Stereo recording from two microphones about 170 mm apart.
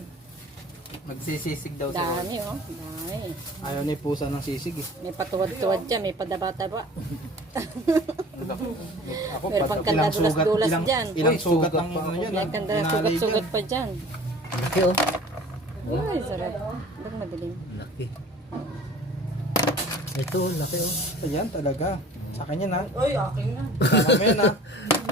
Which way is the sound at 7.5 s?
15° right (ahead or behind).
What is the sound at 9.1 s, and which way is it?
Speech, 20° right (ahead or behind).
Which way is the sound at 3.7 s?
25° left (ahead or behind).